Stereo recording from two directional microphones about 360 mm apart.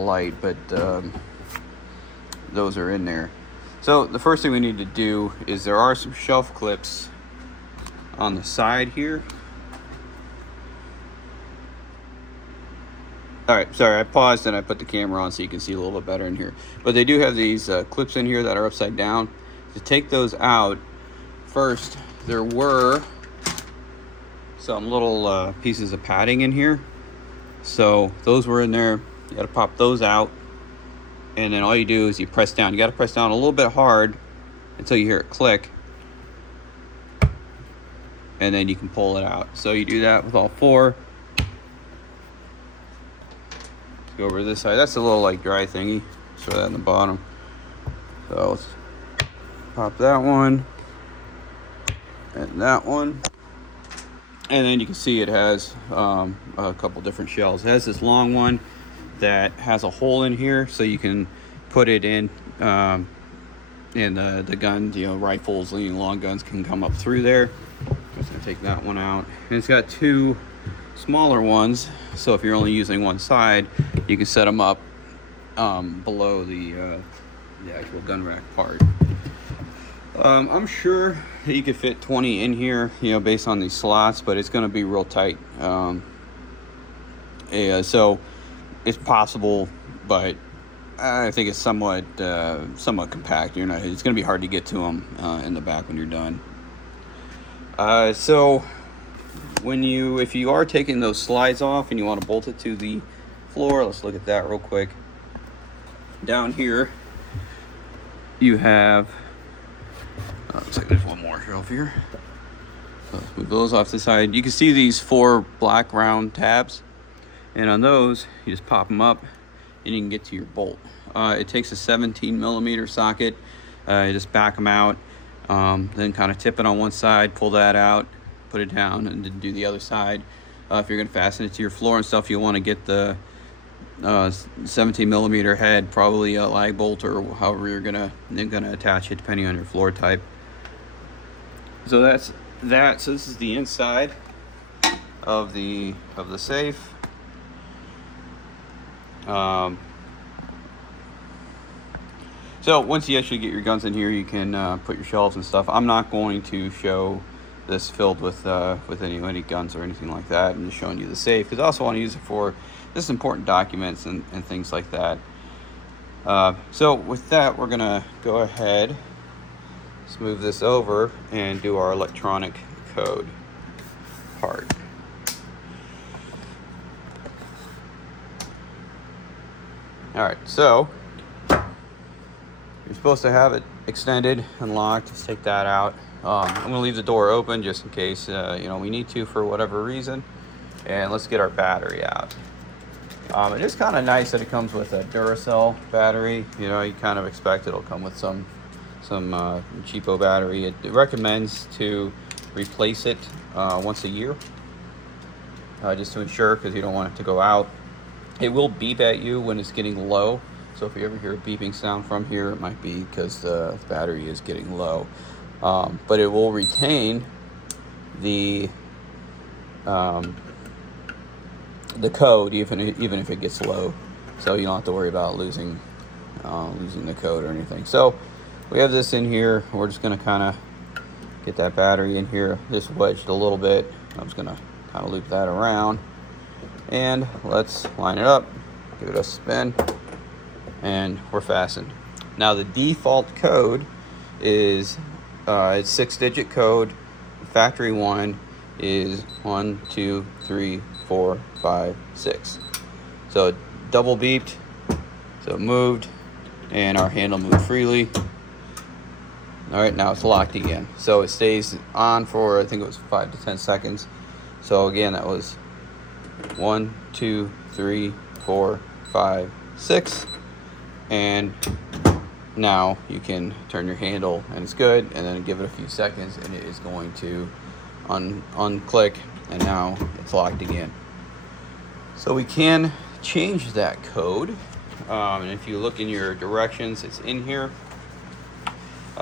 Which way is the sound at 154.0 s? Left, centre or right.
Left.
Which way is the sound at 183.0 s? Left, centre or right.
Left.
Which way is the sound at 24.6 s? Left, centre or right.
Centre.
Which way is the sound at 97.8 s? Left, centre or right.
Centre.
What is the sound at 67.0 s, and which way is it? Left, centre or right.
Speech, left.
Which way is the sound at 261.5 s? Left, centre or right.
Centre.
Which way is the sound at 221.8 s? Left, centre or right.
Centre.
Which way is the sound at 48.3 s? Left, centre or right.
Centre.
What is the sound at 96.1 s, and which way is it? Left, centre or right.
Speech, left.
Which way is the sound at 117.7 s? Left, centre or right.
Left.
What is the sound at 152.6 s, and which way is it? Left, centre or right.
Speech, centre.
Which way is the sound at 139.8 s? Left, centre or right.
Left.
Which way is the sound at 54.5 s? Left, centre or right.
Centre.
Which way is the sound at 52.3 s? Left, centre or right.
Centre.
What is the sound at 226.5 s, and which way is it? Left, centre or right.
Speech, centre.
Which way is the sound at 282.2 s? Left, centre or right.
Centre.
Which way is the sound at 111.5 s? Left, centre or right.
Left.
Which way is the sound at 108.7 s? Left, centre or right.
Left.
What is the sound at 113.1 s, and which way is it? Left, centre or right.
Speech, centre.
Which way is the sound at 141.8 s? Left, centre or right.
Left.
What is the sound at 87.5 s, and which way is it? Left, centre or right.
Speech, centre.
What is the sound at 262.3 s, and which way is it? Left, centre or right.
Speech, centre.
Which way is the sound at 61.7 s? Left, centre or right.
Left.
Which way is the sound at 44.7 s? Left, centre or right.
Centre.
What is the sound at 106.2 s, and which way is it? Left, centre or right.
Speech, centre.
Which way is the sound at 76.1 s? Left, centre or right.
Left.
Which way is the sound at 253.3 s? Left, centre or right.
Centre.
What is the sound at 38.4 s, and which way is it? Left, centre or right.
Speech, centre.